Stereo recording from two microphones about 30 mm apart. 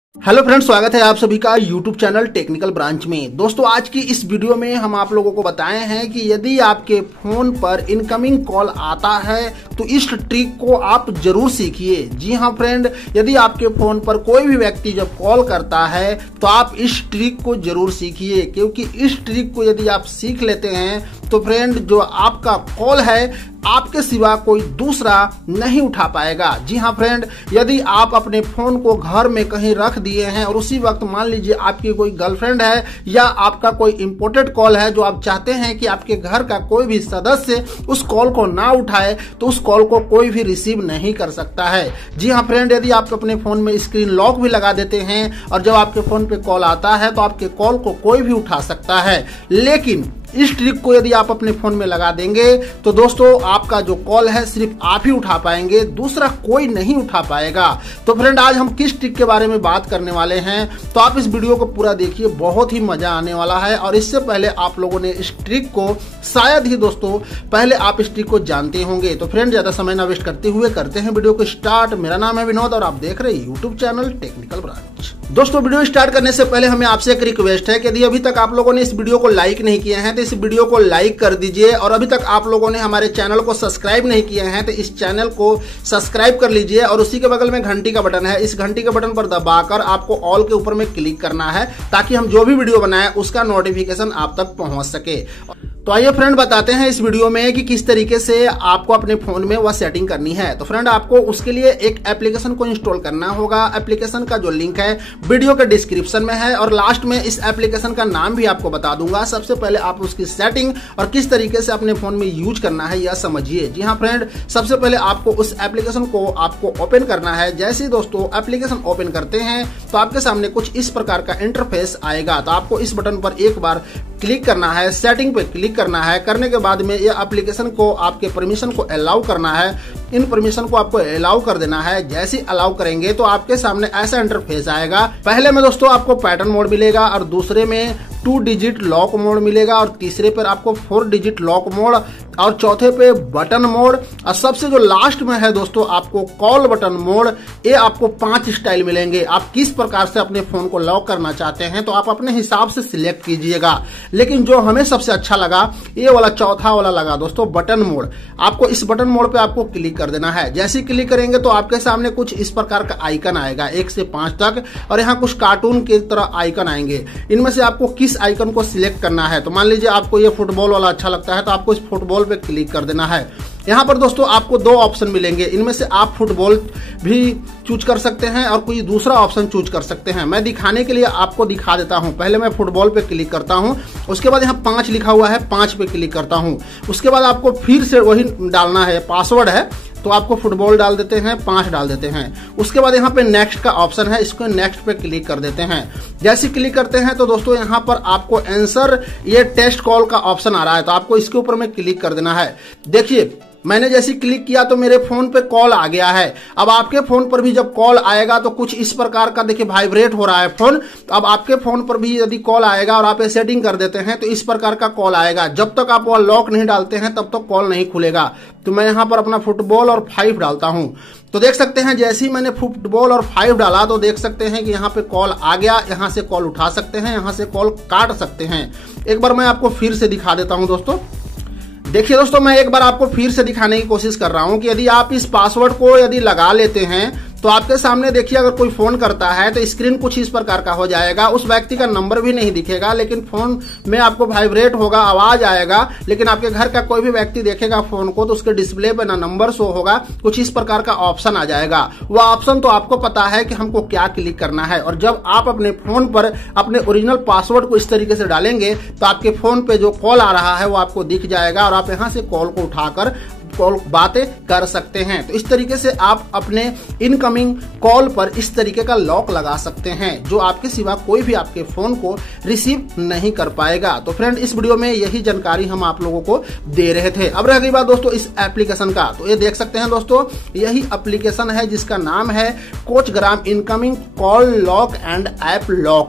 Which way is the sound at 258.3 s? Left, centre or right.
Left.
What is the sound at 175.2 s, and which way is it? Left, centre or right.
Speech, centre.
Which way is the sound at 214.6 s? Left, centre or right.
Left.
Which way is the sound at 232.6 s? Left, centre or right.
Centre.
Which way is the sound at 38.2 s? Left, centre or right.
Left.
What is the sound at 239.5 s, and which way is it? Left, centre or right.
Speech, left.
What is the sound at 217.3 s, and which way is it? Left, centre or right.
Speech, left.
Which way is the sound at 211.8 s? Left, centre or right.
Left.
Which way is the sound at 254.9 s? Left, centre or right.
Left.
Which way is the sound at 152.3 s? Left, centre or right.
Left.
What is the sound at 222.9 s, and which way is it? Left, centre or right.
Speech, centre.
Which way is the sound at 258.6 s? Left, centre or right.
Centre.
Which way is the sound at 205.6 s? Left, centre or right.
Left.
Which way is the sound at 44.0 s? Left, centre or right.
Centre.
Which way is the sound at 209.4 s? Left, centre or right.
Left.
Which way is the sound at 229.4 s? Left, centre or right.
Centre.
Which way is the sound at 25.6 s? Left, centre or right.
Left.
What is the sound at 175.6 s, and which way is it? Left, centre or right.
Speech, left.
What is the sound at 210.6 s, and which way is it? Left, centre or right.
Speech, left.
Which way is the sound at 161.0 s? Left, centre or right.
Centre.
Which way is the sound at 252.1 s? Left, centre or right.
Left.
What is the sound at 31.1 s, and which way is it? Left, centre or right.
Speech, left.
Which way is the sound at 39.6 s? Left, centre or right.
Left.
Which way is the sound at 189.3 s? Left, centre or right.
Left.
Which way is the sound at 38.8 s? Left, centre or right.
Left.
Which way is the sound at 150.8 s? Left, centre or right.
Left.